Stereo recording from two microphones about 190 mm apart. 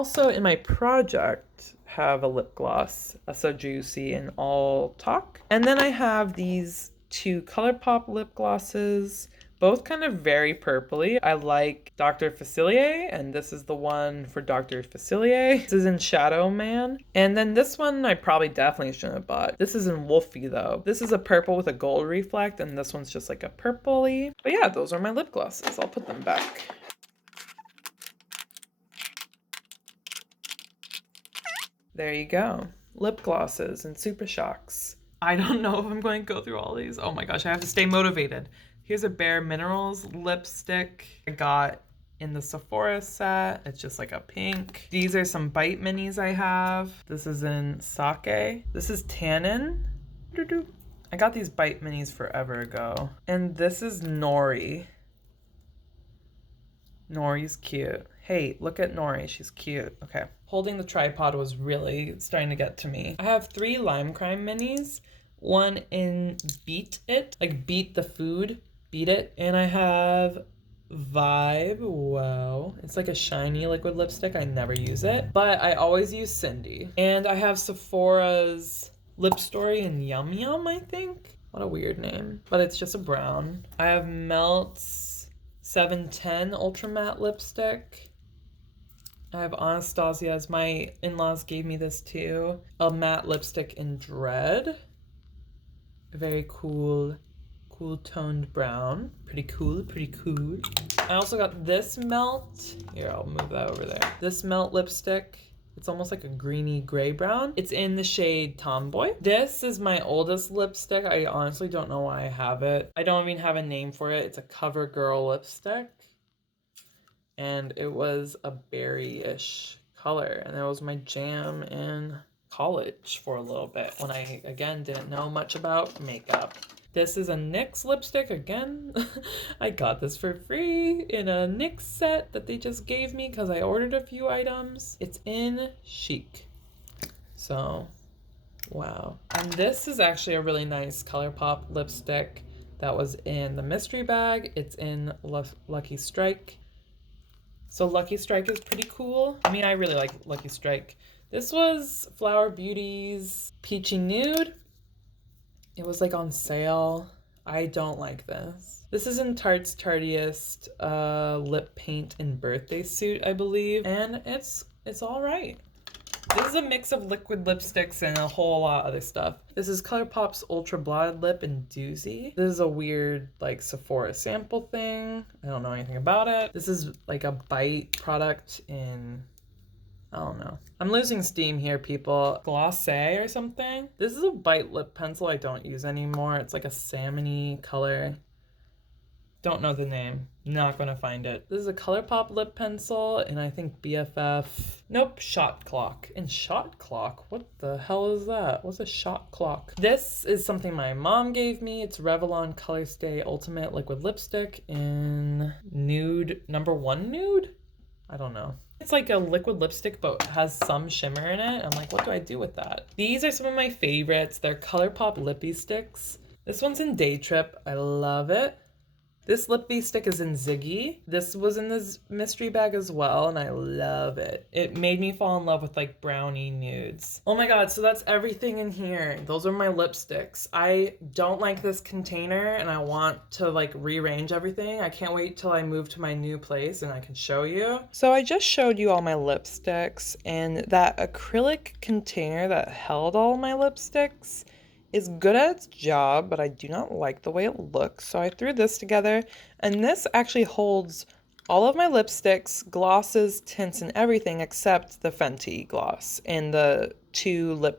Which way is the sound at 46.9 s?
5° right (ahead or behind).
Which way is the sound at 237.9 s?
Centre (ahead or behind).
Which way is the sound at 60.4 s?
30° right (ahead or behind).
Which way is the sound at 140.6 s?
30° right (ahead or behind).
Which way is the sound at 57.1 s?
10° right (ahead or behind).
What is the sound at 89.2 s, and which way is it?
Speech, 30° right (ahead or behind).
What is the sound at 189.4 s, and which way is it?
Speech, 35° right (ahead or behind).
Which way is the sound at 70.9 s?
35° right (ahead or behind).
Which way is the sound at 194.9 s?
40° right (ahead or behind).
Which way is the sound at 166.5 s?
35° right (ahead or behind).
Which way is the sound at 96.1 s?
25° right (ahead or behind).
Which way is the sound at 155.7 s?
25° right (ahead or behind).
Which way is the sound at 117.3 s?
25° right (ahead or behind).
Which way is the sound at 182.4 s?
45° right (ahead or behind).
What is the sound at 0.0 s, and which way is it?
Speech, 20° right (ahead or behind).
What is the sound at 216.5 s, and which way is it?
Speech, 40° right (ahead or behind).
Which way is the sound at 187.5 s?
25° right (ahead or behind).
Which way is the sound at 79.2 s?
40° right (ahead or behind).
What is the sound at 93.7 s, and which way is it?
Speech, 25° right (ahead or behind).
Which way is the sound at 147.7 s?
30° right (ahead or behind).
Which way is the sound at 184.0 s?
20° right (ahead or behind).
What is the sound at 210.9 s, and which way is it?
Speech, 25° right (ahead or behind).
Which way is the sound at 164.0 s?
25° right (ahead or behind).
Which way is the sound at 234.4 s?
20° right (ahead or behind).